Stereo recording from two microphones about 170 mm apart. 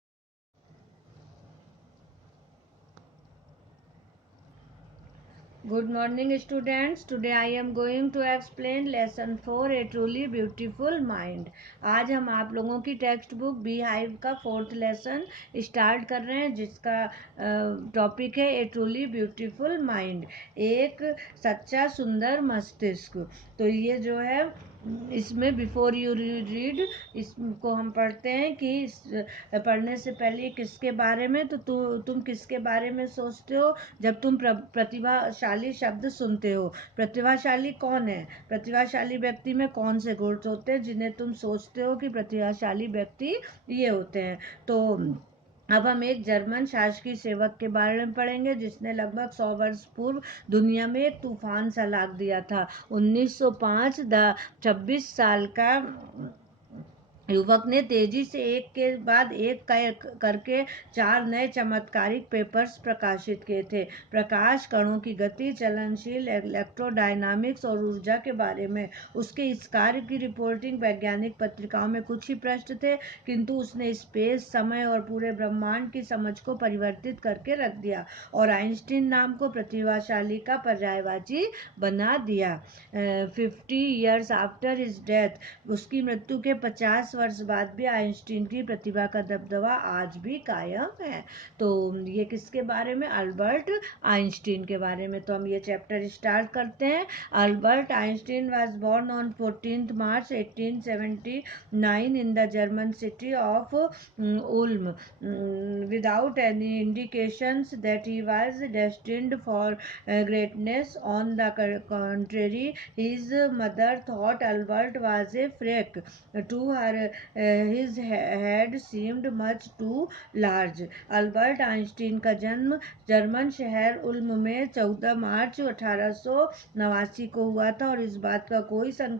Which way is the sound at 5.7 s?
55° right (ahead or behind).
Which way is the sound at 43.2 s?
60° right (ahead or behind).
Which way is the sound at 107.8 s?
60° right (ahead or behind).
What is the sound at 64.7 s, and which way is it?
Speech, 60° right (ahead or behind).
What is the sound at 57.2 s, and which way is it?
A woman's voice, 60° right (ahead or behind).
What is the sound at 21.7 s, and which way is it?
Speech, 60° right (ahead or behind).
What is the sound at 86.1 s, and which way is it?
A woman's voice, 60° right (ahead or behind).